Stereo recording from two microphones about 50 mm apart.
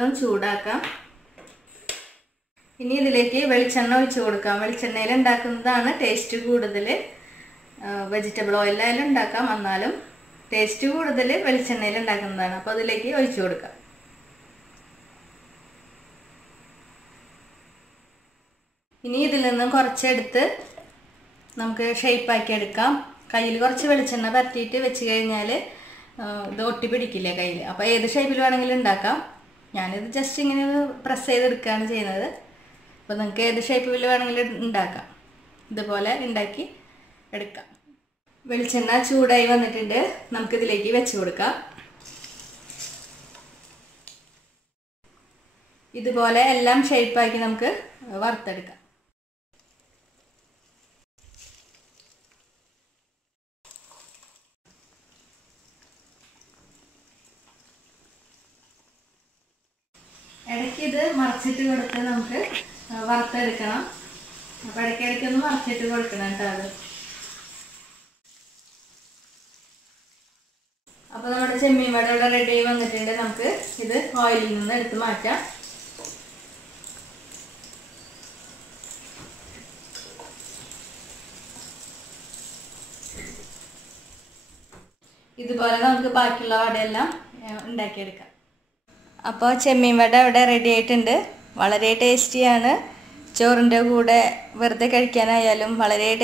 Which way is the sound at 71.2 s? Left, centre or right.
Left.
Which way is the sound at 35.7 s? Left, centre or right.
Left.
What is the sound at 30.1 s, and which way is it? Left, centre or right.
Speech, left.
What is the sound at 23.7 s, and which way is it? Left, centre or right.
A woman's voice, left.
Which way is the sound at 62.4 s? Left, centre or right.
Centre.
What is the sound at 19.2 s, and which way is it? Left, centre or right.
A woman's voice, left.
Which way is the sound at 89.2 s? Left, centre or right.
Centre.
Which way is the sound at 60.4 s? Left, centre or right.
Left.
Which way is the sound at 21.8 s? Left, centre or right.
Left.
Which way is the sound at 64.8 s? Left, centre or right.
Left.